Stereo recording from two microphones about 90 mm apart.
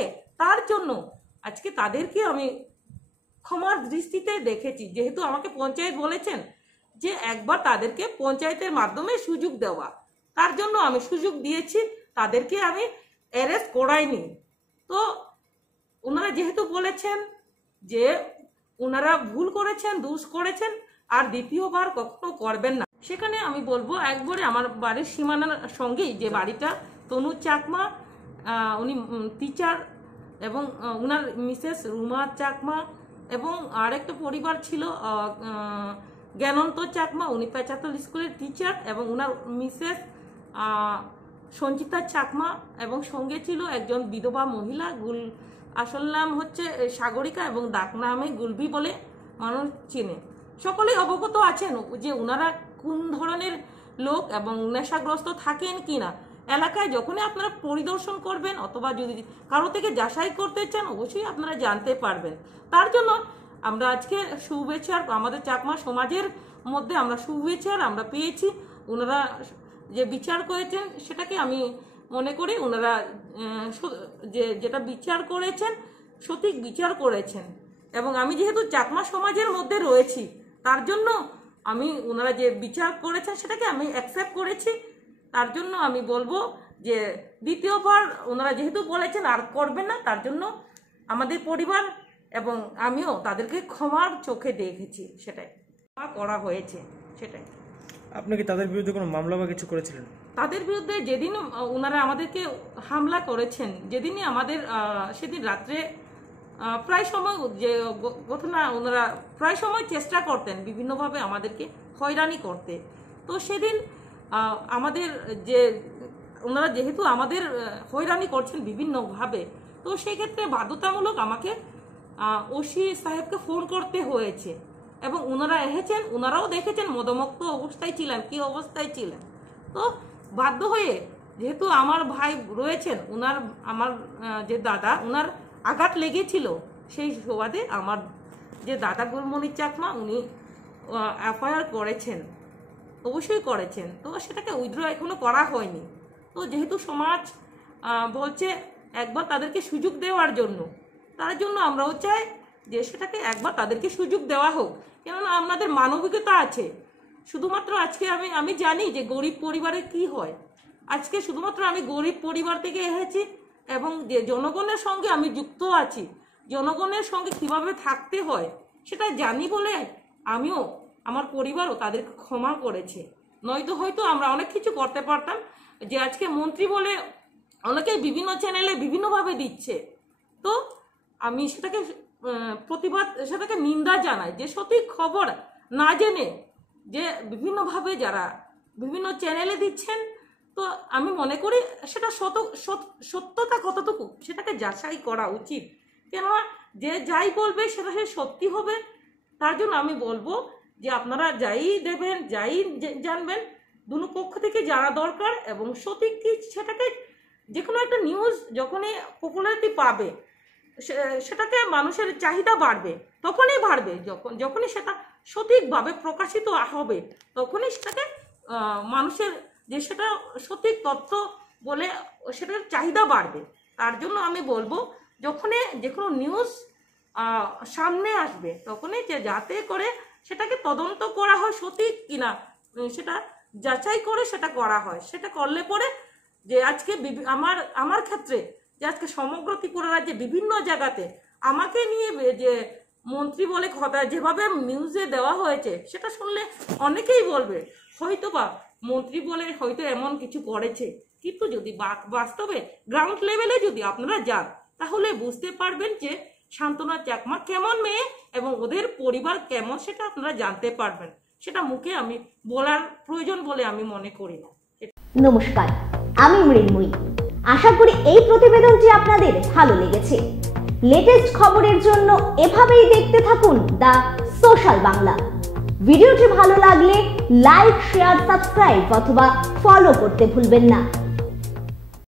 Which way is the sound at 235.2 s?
15° right (ahead or behind).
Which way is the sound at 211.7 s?
5° left (ahead or behind).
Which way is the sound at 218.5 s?
5° right (ahead or behind).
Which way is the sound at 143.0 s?
5° right (ahead or behind).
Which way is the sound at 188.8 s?
15° right (ahead or behind).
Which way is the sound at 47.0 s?
5° right (ahead or behind).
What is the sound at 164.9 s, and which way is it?
A woman's voice, 5° right (ahead or behind).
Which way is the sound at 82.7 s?
20° left (ahead or behind).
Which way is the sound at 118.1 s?
15° right (ahead or behind).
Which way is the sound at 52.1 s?
5° right (ahead or behind).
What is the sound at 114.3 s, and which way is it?
Speech, 5° right (ahead or behind).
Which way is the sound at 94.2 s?
10° right (ahead or behind).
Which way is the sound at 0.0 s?
5° right (ahead or behind).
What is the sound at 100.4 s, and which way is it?
A woman's voice, 5° right (ahead or behind).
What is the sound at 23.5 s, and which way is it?
A woman's voice, 10° right (ahead or behind).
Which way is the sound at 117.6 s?
5° right (ahead or behind).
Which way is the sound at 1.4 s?
10° right (ahead or behind).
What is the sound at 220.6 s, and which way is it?
Speech, 5° left (ahead or behind).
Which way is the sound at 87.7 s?
5° right (ahead or behind).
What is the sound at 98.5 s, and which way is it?
Speech, 15° right (ahead or behind).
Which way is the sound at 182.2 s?
10° right (ahead or behind).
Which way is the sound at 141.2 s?
Centre (ahead or behind).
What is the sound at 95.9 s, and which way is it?
A woman's voice, centre (ahead or behind).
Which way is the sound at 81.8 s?
15° right (ahead or behind).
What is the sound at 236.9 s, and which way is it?
A woman's voice, 15° right (ahead or behind).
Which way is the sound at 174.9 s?
5° right (ahead or behind).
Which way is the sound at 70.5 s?
15° right (ahead or behind).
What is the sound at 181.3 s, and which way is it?
A woman's voice, 80° right.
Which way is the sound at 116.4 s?
Centre (ahead or behind).